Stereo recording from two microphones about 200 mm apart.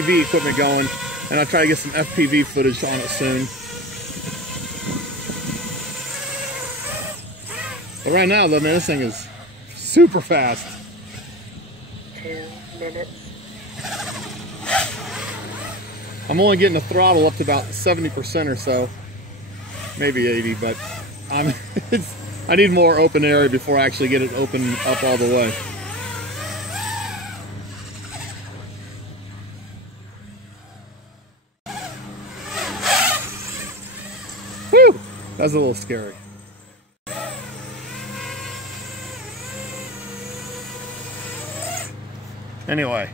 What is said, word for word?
F P V equipment going, and I'll try to get some F P V footage on it soon. But right now, though, man, this thing is super fast. Two minutes. I'm only getting the throttle up to about seventy percent or so, maybe eighty, but I'm, it's, I need more open area before I actually get it open up all the way. Whew! That's a little scary. Anyway,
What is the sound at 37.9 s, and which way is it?
Vehicle, centre (ahead or behind).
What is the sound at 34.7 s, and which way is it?
Music, 50° right (ahead or behind).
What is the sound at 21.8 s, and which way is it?
Speech, 50° right (ahead or behind).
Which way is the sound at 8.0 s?
55° right (ahead or behind).